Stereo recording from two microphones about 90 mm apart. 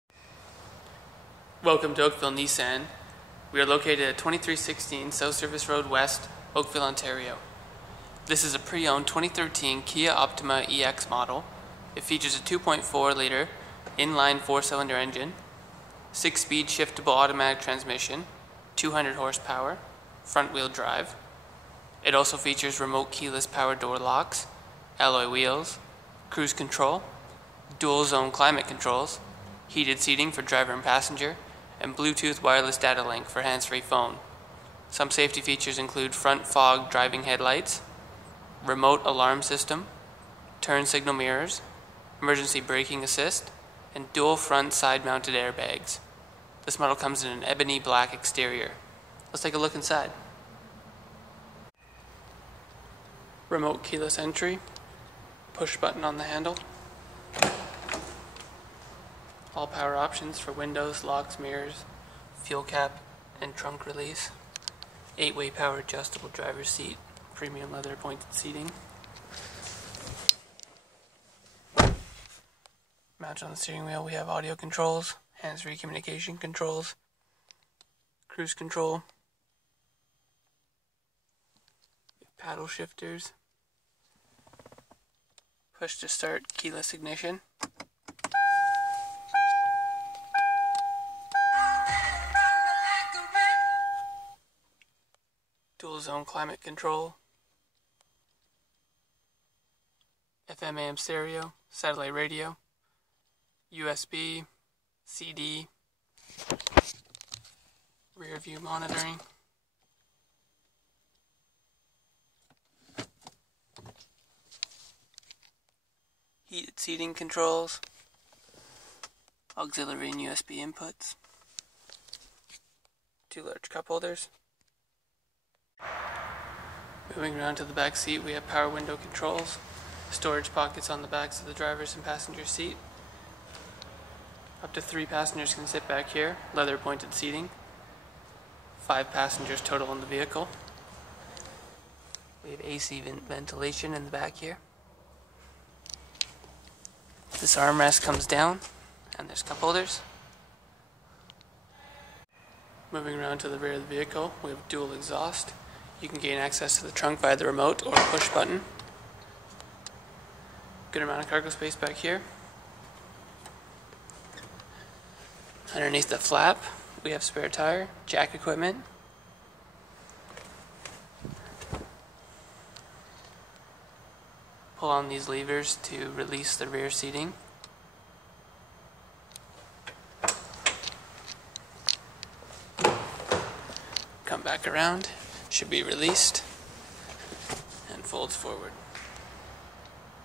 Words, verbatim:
Welcome to Oakville Nissan. We are located at twenty-three sixteen South Service Road West, Oakville, Ontario. This is a pre-owned twenty thirteen Kia Optima E X model. It features a two point four liter inline four-cylinder engine, six-speed shiftable automatic transmission, two hundred horsepower, front-wheel drive. It also features remote keyless power door locks, alloy wheels, cruise control, dual-zone climate controls, heated seating for driver and passenger, and Bluetooth wireless data link for hands-free phone. Some safety features include front fog driving headlights, remote alarm system, turn signal mirrors, emergency braking assist, and dual front side-mounted airbags. This model comes in an ebony black exterior. Let's take a look inside. Remote keyless entry, push button on the handle, all power options for windows, locks, mirrors, fuel cap, and trunk release, eight way power adjustable driver's seat, premium leather pointed seating, mounted on the steering wheel we have audio controls, hands-free communication controls, cruise control, paddle shifters, push to start keyless ignition, dual zone climate control, F M A M stereo, satellite radio, U S B, C D, rear view monitoring, heated seating controls, auxiliary and U S B inputs, two large cup holders. Moving around to the back seat, we have power window controls, storage pockets on the backs of the driver's and passenger seat. Up to three passengers can sit back here, leather pointed seating. Five passengers total in the vehicle. We have A C vent ventilation in the back here. This armrest comes down, and there's cup holders. Moving around to the rear of the vehicle, we have dual exhaust. You can gain access to the trunk via the remote or push button. Good amount of cargo space back here. Underneath the flap, we have spare tire, jack equipment, pull on these levers to release the rear seating. Come back around, should be released, and folds forward.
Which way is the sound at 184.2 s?
15° left (ahead or behind).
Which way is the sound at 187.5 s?
10° right (ahead or behind).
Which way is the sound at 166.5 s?
15° right (ahead or behind).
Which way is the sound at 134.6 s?
15° right (ahead or behind).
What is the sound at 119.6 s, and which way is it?
Speech, 15° left (ahead or behind).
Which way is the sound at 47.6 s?
5° right (ahead or behind).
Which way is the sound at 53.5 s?
10° right (ahead or behind).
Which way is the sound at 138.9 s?
15° right (ahead or behind).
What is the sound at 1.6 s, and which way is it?
Speech, centre (ahead or behind).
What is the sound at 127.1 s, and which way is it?
Speech, 5° right (ahead or behind).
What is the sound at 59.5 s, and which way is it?
Speech, 5° right (ahead or behind).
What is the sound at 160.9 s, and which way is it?
Speech, 10° right (ahead or behind).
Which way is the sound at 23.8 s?
Centre (ahead or behind).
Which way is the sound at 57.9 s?
30° left (ahead or behind).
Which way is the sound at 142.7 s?
5° right (ahead or behind).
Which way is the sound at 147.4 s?
20° right (ahead or behind).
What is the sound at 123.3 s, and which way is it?
Speech, 15° right (ahead or behind).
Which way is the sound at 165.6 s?
5° right (ahead or behind).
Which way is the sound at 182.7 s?
25° left (ahead or behind).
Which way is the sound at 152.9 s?
10° right (ahead or behind).